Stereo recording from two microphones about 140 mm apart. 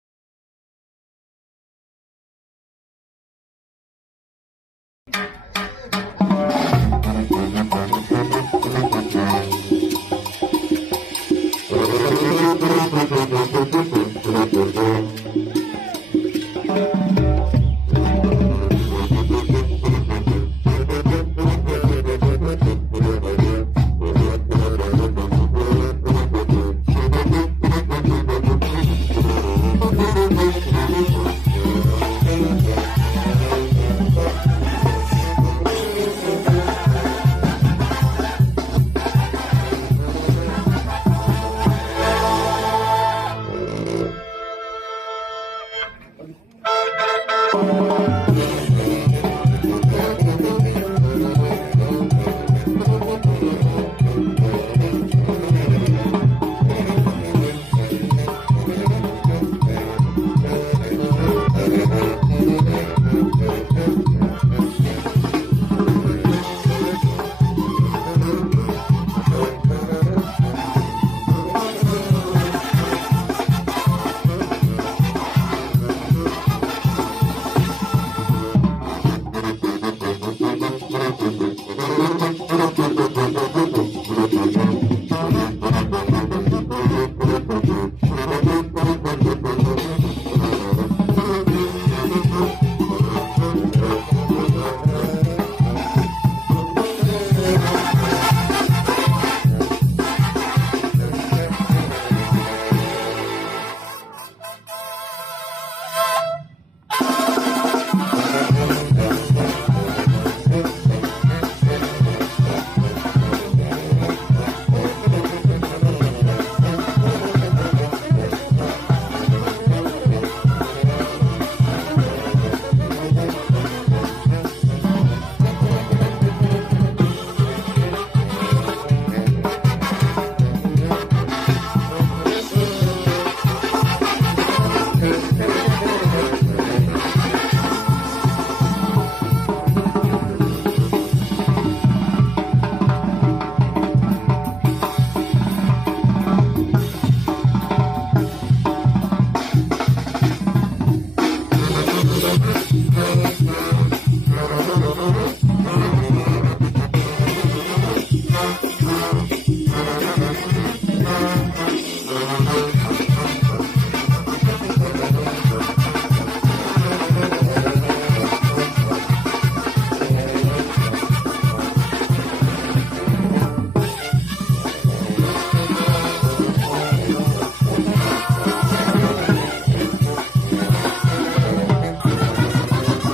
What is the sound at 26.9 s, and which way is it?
Music, centre (ahead or behind).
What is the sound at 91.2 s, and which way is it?
Music, centre (ahead or behind).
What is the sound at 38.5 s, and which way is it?
Music, 25° right (ahead or behind).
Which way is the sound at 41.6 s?
Centre (ahead or behind).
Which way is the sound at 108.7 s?
25° right (ahead or behind).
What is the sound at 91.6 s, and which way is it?
Music, centre (ahead or behind).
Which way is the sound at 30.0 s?
Centre (ahead or behind).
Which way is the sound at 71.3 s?
Centre (ahead or behind).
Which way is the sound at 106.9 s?
Centre (ahead or behind).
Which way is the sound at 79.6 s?
Centre (ahead or behind).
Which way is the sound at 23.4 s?
Centre (ahead or behind).